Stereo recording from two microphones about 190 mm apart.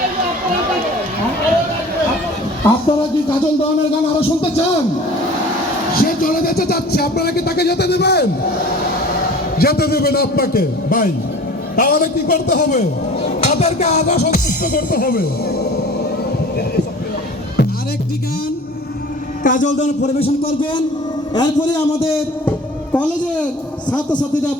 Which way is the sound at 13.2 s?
40° left (ahead or behind).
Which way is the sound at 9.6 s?
55° left (ahead or behind).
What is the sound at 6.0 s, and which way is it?
Speech, 50° left (ahead or behind).